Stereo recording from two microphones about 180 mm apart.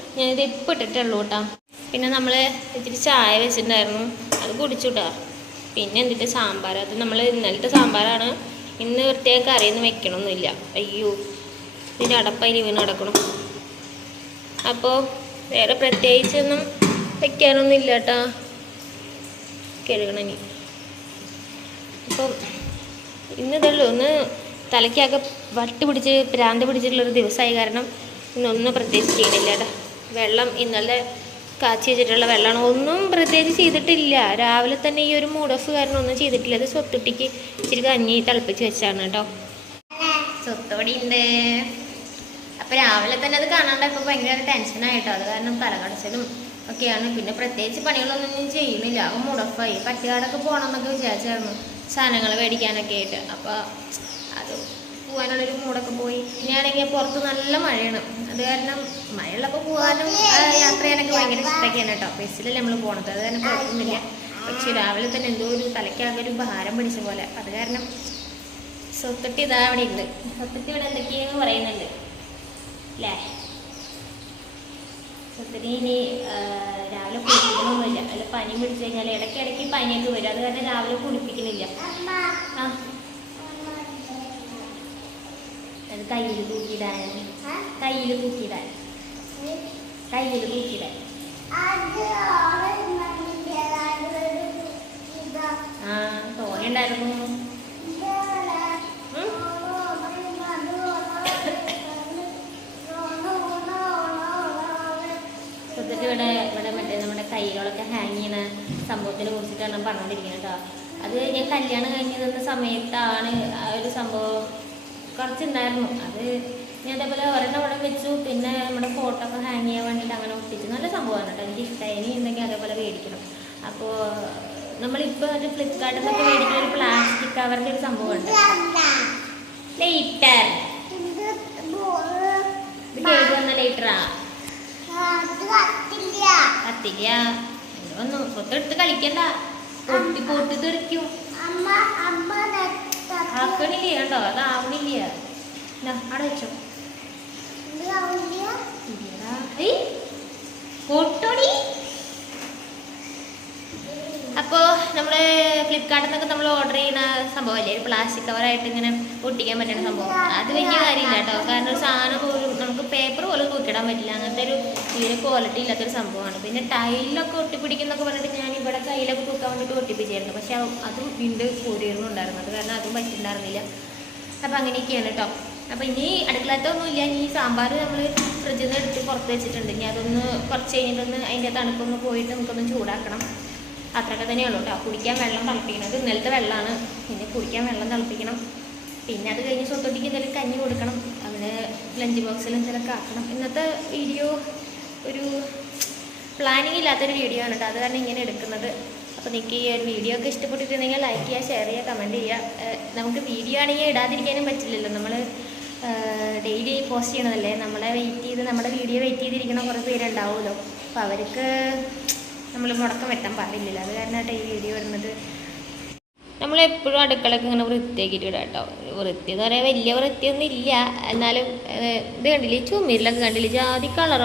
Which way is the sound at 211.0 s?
10° right (ahead or behind).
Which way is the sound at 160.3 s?
5° left (ahead or behind).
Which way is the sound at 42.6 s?
10° right (ahead or behind).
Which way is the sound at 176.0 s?
Centre (ahead or behind).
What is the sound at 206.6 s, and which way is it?
A woman's voice, 10° right (ahead or behind).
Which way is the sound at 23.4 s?
5° right (ahead or behind).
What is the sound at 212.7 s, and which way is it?
A woman's voice, 10° right (ahead or behind).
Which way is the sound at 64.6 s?
15° right (ahead or behind).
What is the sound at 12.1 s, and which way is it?
A woman's voice, centre (ahead or behind).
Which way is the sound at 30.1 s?
Centre (ahead or behind).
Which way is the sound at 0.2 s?
5° right (ahead or behind).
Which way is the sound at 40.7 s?
15° right (ahead or behind).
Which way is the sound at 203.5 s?
10° right (ahead or behind).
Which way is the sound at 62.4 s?
15° right (ahead or behind).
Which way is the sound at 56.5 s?
15° right (ahead or behind).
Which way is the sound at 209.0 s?
15° right (ahead or behind).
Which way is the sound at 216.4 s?
Centre (ahead or behind).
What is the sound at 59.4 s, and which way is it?
A woman's voice, 15° right (ahead or behind).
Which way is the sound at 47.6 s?
10° right (ahead or behind).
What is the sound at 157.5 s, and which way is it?
A woman's voice, centre (ahead or behind).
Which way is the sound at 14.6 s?
Centre (ahead or behind).